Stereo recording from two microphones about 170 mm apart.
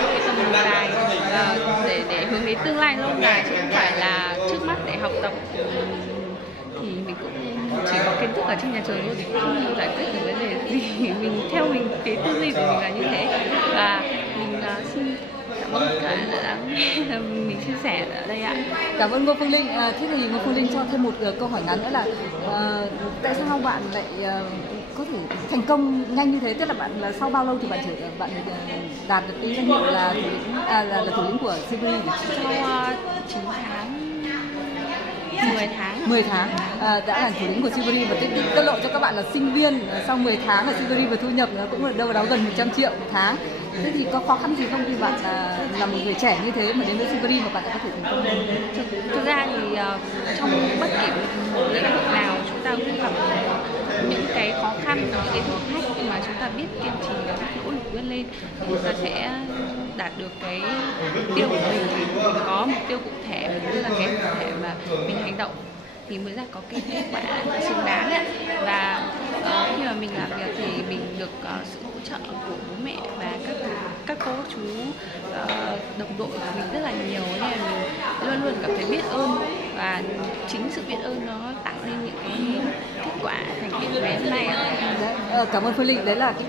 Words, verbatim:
cái tầm nhìn dài để để hướng đến tương lai lâu dài chứ không phải là trước mắt để học tập thì mình cũng chỉ có kiến thức ở trên nhà trường thôi thì cũng không giải quyết được vấn đề gì. Mình theo mình cái tư duy của mình là như thế và mình uh, xin cảm ơn cả đã mình chia sẻ ở đây ạ. Cảm ơn Ngô Phương Linh. À, thế thì Ngô Phương Linh cho thêm một uh, câu hỏi ngắn nữa là uh, tại sao bạn lại uh, có thể thành công nhanh như thế? Tức là bạn là sau bao lâu thì bạn trở bạn đạt được cái danh hiệu là thủ lĩnh à, là, là thủ lĩnh của Siguri? Sau uh, chín tháng. mười tháng. mười tháng à, đã là thủ lĩnh của Siguri và tiết lộ cho các bạn là sinh viên sau mười tháng ở Siguri và thu nhập nó cũng là đâu đó gần một trăm triệu một tháng. Thế thì có khó khăn gì không khi bạn là, là một người trẻ như thế mà đến với Siguri mà bạn đã có thể thành công? Thực, thực ra thì uh, trong bất kỳ một lĩnh vực nào chúng ta cũng gặp những cái khó khăn, những cái thử thách mà chúng ta biết kiên trì và nỗ lực vươn lên thì chúng ta sẽ đạt được cái mục tiêu của mình. Thì mình có mục tiêu cụ thể và cũng là cái cụ thể mà mình hành động thì mới ra có cái kết quả xứng đáng ấy. Và uh, khi mà mình làm việc thì mình được uh, sự hỗ trợ của bố mẹ và các các cô chú uh, đồng đội của mình rất là nhiều nên là mình luôn luôn cảm thấy biết ơn và chính sự biết ơn nó tạo nên những cái kết quả thành tựu ngày hôm nay. Cảm ơn Phương Linh, đấy là cái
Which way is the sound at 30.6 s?
20° left (ahead or behind).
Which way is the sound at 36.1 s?
20° left (ahead or behind).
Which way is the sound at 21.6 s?
20° left (ahead or behind).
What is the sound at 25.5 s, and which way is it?
A woman's voice, 20° left (ahead or behind).